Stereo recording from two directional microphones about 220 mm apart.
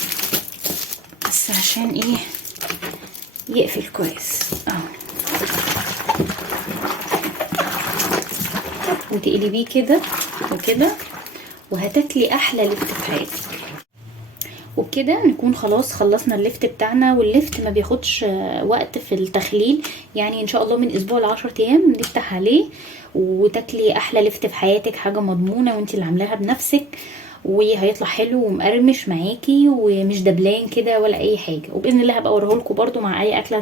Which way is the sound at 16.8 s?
35° right (ahead or behind).